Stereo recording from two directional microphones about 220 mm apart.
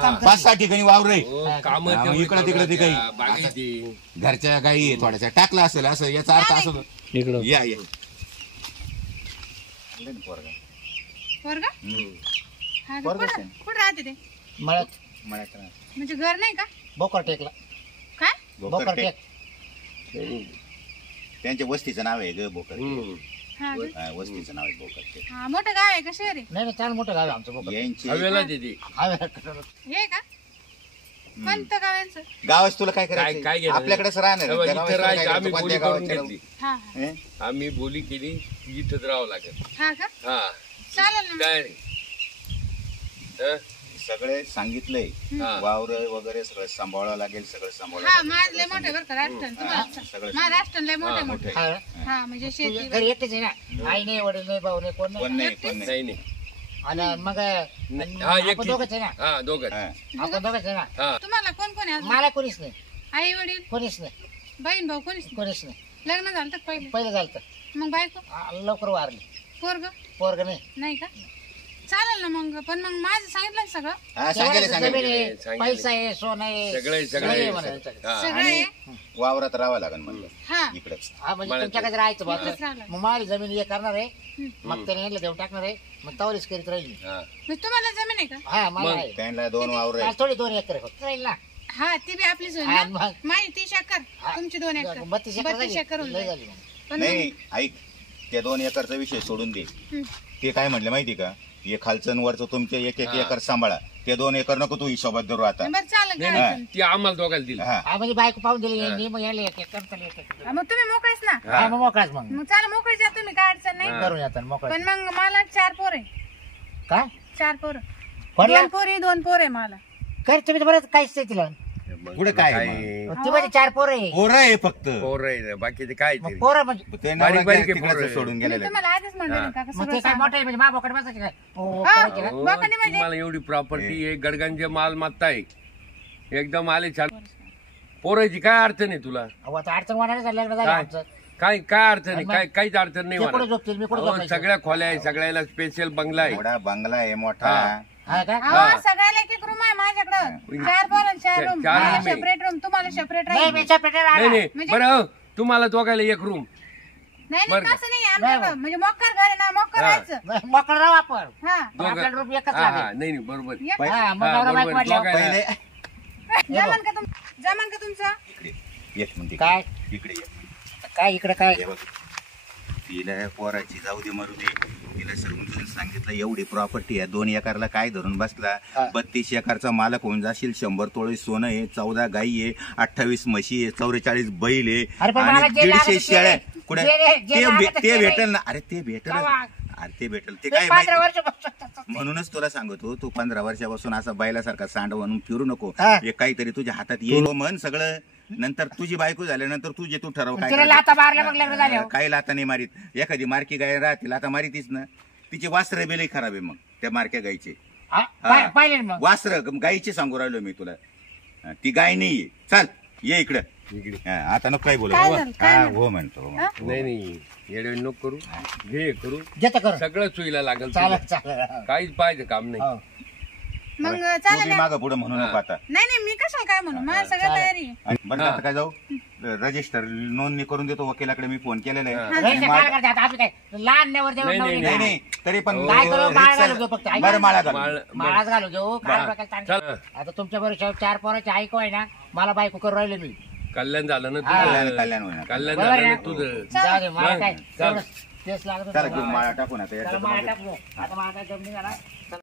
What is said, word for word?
पाच सहा ठिकाणी वावर काम इकडे तिकडे ते काही घरच्या काही थोड्याशा टाकला असेल असं याचा अर्थ असं इकडं या या कुठे राहते ते मळ्यात मळ्यात म्हणजे घर नाही का बोकर टेकला काय बोकर टेक त्यांच्या वस्तीचं नाव आहे ग बोकर वस्तीचं नाव आहे बोकर टेक मोठं गाव आहे का शहर आहे नाही छान मोठं गाव आहे आमचं बोकर हवेला दिदी हे का कोणतं गाव यांचं गावाच तुला काय करायचं काय आपल्याकडेच राहणार आम्ही बोली केली इथंच राहावं लागेल हा का हा चालेल काय सगळे सांगितलंय वावर वगैरे सगळं सांभाळावं लागेल सगळं सांभाळावं माझे मोठे बरं का राष्ट्र महाराष्ट्र लय मोठे मोठे हा म्हणजे शेती घरी एकटेच आहे ना आई नाही वडील नाही भाऊ नाही कोण नाही कोण नाही आणि मग आपण दोघंच आहे ना हा दोघं आपण दोघंच आहे ना तुम्हाला कोण कोण आहे मला कोणीच नाही आई वडील कोणीच नाही बहीण भाऊ कोणीच कोणीच नाही लग्न झालं तर पहिले पहिलं झालं मग बायको लवकर वारली पोरग पोरग नाही नाही का चालेल ना मग पण मग माझं सांगितलं सगळं पैसा आहे सोनं आहे सगळं सगळं वावरात राहावं लागेल म्हणलं इकडेच हा म्हणजे तुमच्याकडे राहायचं मग माझी जमीन हे करणार आहे मग त्याने देऊ टाकणार आहे मग तवरीच करीत राहील तुम्हाला जमीन आहे का हा मला त्यांना दोन वावर थोडी दोन एकर होत राहील ना हा ती बी आपलीच होईल माझी तीस एकर तुमची दोन एकर बत्तीस एकर नाही ऐक त्या दोन एकरचा विषय सोडून दे ते काय म्हटलं माहिती का हे खालचं वरचं तुमचे एक एक एकर सांभाळा ते दोन एकर नको तू हिशोबात धरू आता ती आम्हाला दोघायला दिली म्हणजे बायको पाहून दिली मग तुम्ही मोकळेच ना मोकळाच मग मग चाल मोकळीच जा तुम्ही काय अडचण नाही करून जातात मोकळं पण मग मला चार पोर आहे काय चार पोर दोन पोरी दोन पोर आहे मला कर तुम्ही बरं काहीच नाही तिला पुढे काय ती म्हणजे चार पोर आहे पोर आहे फक्त पोर आहे बाकी काय पोर म्हणजे सोडून गेलेलं तुम्हाला आधीच म्हणलं मला एवढी प्रॉपर्टी आहे गडगंज मालमत्ता आहे एकदम आले छान पोरायची काय अडचण आहे तुला अडचण होणार काय काय अडचण नाही काय काहीच अडचण नाही सगळ्या खोल्या आहे सगळ्याला स्पेशल बंगला आहे बंगला आहे मोठा सगळ्याला एक एक रूम आहे माझ्याकडं चार पोर चार रूम सेपरेट रूम तुम्हाला सेपरेट नाही बरं तुम्हाला दोघायला एक रूम नाही असं नाही आमच्याकडं म्हणजे मोक्कर घर आहे ना मोक्कर राहायचं मोक्कर राहू आपण रूम एकच नाही बरोबर जमन का जमन का तुमचं एक मिनिट काय इकडे काय इकडे काय तिला पोराची जाऊ दे मरू दे तिला समजून सांगितलं एवढी प्रॉपर्टी आहे दोन एकरला काय धरून बसला बत्तीस एकरचा मालक होऊन जाशील शंभर तोळे सोनं आहे चौदा गाई आहे अठ्ठावीस म्हशी आहे चौवेचाळीस बैल आहे आणि दीडशे शेळ्या कुठे ते भेटेल ना अरे ते भेटेल अरे ते भेटेल ते काय म्हणूनच तुला सांगतो तू पंधरा वर्षापासून असा बैलासारखा सांड म्हणून फिरू नको हे काहीतरी तुझ्या हातात येईल म्हण सगळं नंतर तुझी बायको झाल्यानंतर तू जे तू ठरव काय काही लाता नाही मारीत एखादी मार्की गाय राहते लाता मारीतीच ना तिचे वासर बेलही खराब आहे मग त्या मार्क्या गायचे वासर गायीचे सांगू राहिलो मी तुला ती गाय नाहीये चल ये इकडं आता नको काय बोल हो म्हणतो नाही नाही येडे नको करू घे करू सगळं चुईला लागेल काहीच पाहिजे काम नाही मग चालेल मागं पुढे म्हणू नको आता नाही नाही मी कशाला काय म्हणू मला सगळं तयारी आहे बरं आता काय जाऊ रजिस्टर नोंदणी करून देतो वकिलाकडे मी फोन केलेला आहे लहान नाही नाही तरी पण बरं माळाच घालू घेऊ आता तुमच्या बरोबर चार पोराची ऐकू आहे ना मला बायको करू राहिले मी कल्याण झालं ना तुझं कल्याण होईल कल्याण झालं ना तुझं तेच लागत टाकू ना आता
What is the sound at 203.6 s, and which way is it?
A man's voice, 5° right (ahead or behind).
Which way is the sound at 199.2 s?
10° left (ahead or behind).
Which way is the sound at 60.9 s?
5° left (ahead or behind).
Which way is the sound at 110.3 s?
10° left (ahead or behind).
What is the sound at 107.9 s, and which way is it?
Speech, 15° right (ahead or behind).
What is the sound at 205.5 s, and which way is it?
A man's voice, 10° left (ahead or behind).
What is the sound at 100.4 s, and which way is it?
Speech, 15° left (ahead or behind).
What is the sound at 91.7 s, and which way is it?
Speech, 5° left (ahead or behind).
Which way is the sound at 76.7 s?
5° right (ahead or behind).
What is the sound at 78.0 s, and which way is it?
A woman's voice, 5° left (ahead or behind).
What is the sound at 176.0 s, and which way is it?
Speech, centre (ahead or behind).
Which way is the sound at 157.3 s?
10° left (ahead or behind).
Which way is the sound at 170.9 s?
10° left (ahead or behind).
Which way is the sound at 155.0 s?
5° right (ahead or behind).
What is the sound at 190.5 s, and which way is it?
A man's voice, 10° left (ahead or behind).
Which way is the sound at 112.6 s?
10° left (ahead or behind).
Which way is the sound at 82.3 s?
5° left (ahead or behind).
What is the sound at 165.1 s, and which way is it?
A man's voice, 15° left (ahead or behind).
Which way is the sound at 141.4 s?
10° right (ahead or behind).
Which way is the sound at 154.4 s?
5° left (ahead or behind).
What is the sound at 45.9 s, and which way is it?
A man's voice, 20° left (ahead or behind).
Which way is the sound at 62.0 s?
15° right (ahead or behind).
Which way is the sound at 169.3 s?
5° right (ahead or behind).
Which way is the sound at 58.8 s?
20° right (ahead or behind).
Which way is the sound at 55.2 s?
10° left (ahead or behind).